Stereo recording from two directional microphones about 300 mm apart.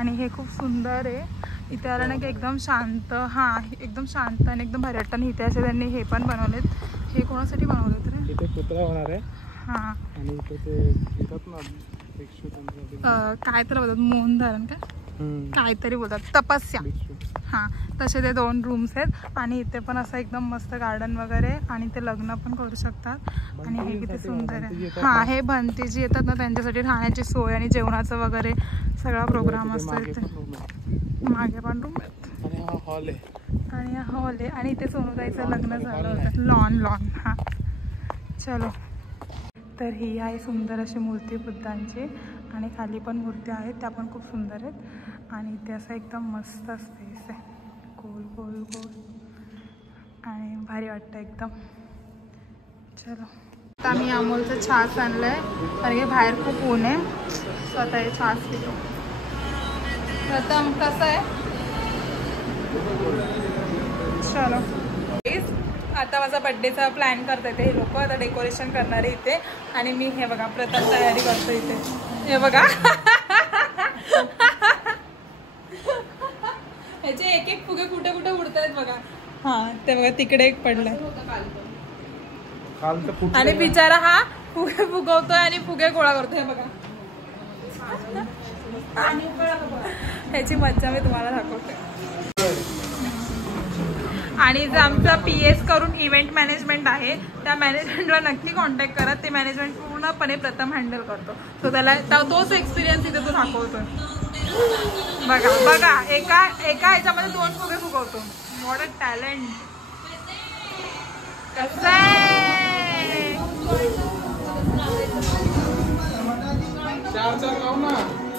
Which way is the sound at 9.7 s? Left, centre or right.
Centre.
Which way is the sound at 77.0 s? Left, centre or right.
Centre.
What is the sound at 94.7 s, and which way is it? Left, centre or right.
A woman's voice, centre.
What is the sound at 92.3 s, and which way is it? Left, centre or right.
Music, centre.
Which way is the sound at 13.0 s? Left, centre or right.
Right.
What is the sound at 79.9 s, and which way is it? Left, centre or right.
A woman's voice, left.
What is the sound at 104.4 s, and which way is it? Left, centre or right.
Speech, centre.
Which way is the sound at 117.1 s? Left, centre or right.
Centre.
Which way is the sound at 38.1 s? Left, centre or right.
Centre.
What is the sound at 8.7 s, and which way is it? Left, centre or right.
A woman's voice, right.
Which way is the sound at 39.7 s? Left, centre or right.
Centre.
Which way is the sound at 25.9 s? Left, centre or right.
Centre.